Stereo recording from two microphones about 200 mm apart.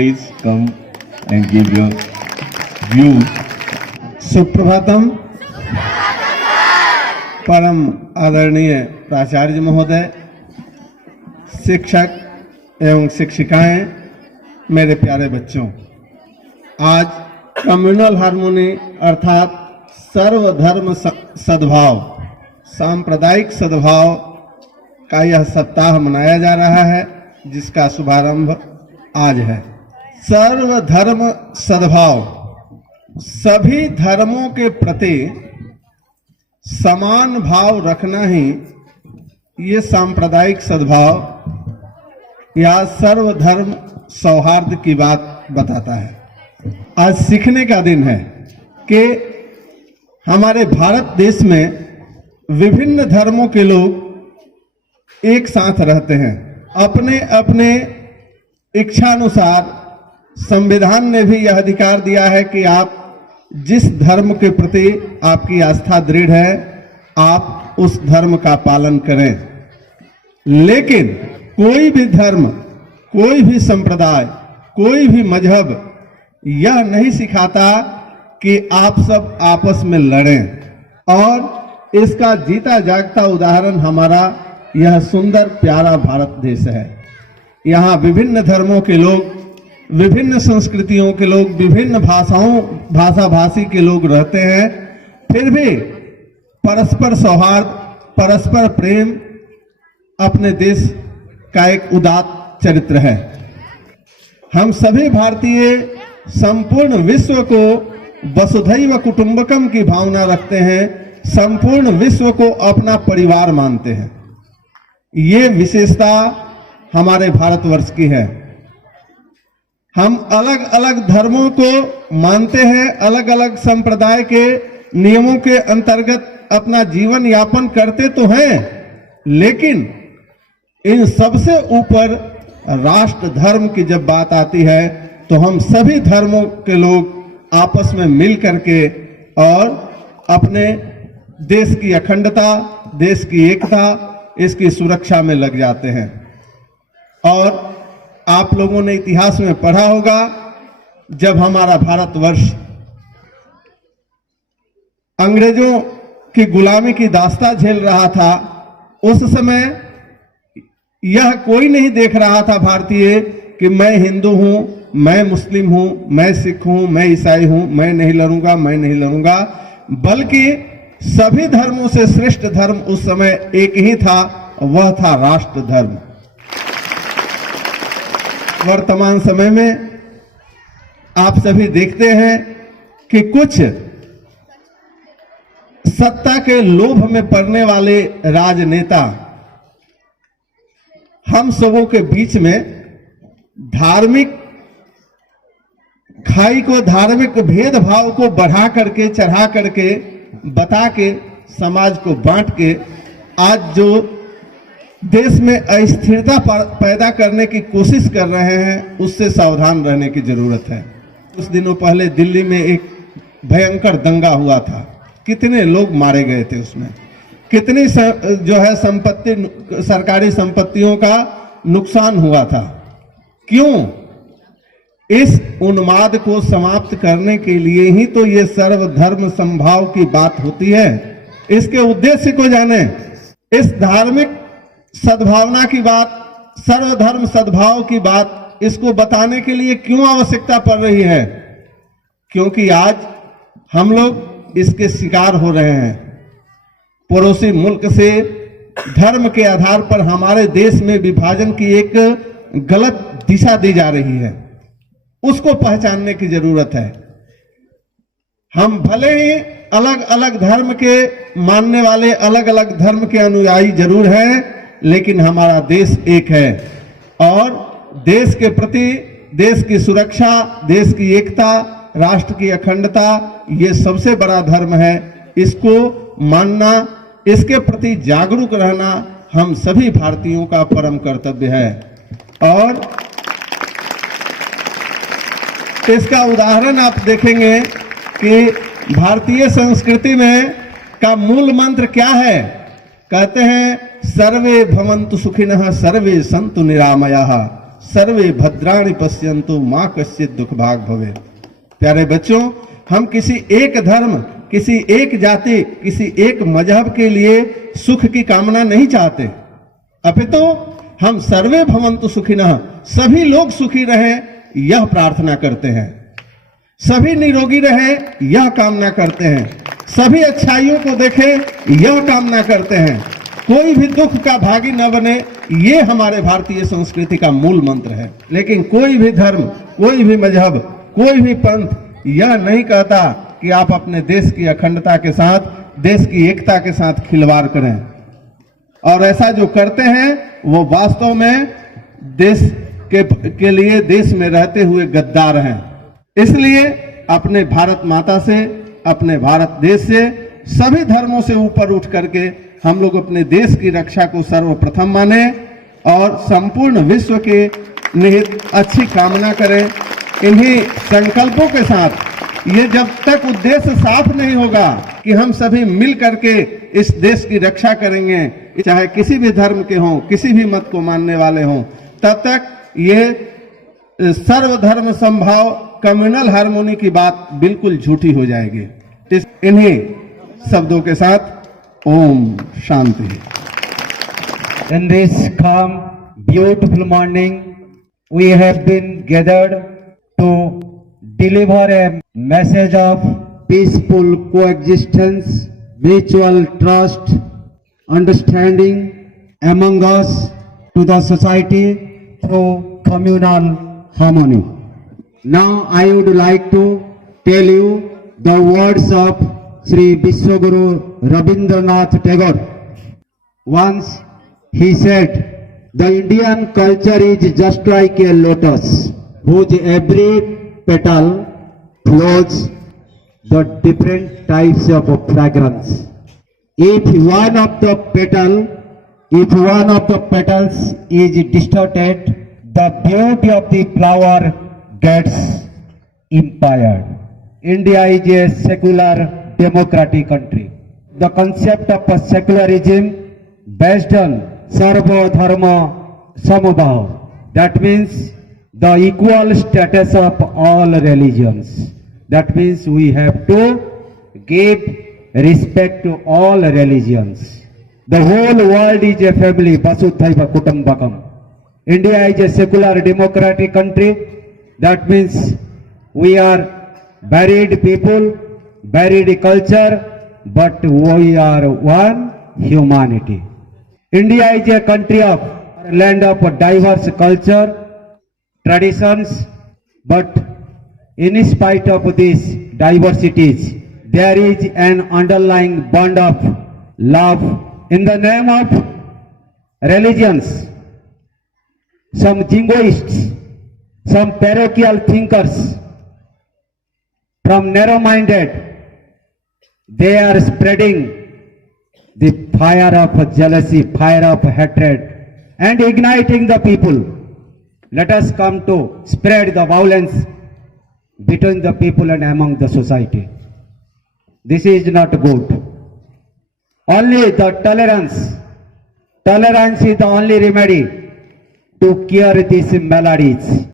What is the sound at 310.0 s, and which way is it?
A man's voice, 40° right (ahead or behind).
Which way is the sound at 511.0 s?
45° right (ahead or behind).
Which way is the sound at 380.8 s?
45° right (ahead or behind).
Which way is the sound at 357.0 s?
45° right (ahead or behind).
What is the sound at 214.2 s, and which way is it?
A man's voice, 40° right (ahead or behind).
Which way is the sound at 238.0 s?
40° right (ahead or behind).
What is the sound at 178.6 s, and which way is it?
A man's voice, 40° right (ahead or behind).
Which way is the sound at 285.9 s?
40° right (ahead or behind).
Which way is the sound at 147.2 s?
40° right (ahead or behind).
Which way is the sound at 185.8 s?
40° right (ahead or behind).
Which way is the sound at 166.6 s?
40° right (ahead or behind).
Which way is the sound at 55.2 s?
40° right (ahead or behind).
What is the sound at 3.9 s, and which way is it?
Speech, 40° right (ahead or behind).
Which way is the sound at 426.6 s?
30° left (ahead or behind).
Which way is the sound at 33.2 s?
40° right (ahead or behind).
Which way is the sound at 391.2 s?
40° right (ahead or behind).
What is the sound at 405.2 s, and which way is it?
A man's voice, 50° right (ahead or behind).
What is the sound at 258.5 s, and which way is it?
A man's voice, 40° right (ahead or behind).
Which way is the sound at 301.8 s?
40° right (ahead or behind).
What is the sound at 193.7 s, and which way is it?
A man's voice, 40° right (ahead or behind).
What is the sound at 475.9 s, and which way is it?
A man's voice, 45° right (ahead or behind).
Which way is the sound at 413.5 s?
45° left (ahead or behind).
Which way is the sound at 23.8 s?
40° right (ahead or behind).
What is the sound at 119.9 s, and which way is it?
A man's voice, 40° right (ahead or behind).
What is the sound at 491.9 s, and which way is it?
A man's voice, 40° right (ahead or behind).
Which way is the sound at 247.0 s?
40° right (ahead or behind).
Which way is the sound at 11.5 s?
40° right (ahead or behind).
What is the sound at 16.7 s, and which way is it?
A man's voice, 40° right (ahead or behind).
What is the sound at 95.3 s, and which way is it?
A man's voice, 40° right (ahead or behind).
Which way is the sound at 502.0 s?
40° right (ahead or behind).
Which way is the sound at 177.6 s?
50° right (ahead or behind).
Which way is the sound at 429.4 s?
15° right (ahead or behind).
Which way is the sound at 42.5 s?
40° right (ahead or behind).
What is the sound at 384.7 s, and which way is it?
A man's voice, 40° right (ahead or behind).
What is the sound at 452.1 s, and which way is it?
A man's voice, 40° right (ahead or behind).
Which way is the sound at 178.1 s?
30° right (ahead or behind).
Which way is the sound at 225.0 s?
40° right (ahead or behind).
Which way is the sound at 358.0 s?
45° right (ahead or behind).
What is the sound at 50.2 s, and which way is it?
A man's voice, 40° right (ahead or behind).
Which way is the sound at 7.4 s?
40° right (ahead or behind).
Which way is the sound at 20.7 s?
40° right (ahead or behind).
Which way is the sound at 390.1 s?
40° right (ahead or behind).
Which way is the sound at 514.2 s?
45° right (ahead or behind).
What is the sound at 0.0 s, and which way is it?
Speech, 40° right (ahead or behind).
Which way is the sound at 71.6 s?
40° right (ahead or behind).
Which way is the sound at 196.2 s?
40° right (ahead or behind).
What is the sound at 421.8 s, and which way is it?
A man's voice, 15° left (ahead or behind).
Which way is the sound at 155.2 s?
40° right (ahead or behind).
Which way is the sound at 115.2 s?
40° right (ahead or behind).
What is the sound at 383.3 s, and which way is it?
Music, 45° left (ahead or behind).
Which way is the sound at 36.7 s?
40° right (ahead or behind).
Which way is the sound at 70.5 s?
40° right (ahead or behind).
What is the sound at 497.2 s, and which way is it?
A man's voice, 45° right (ahead or behind).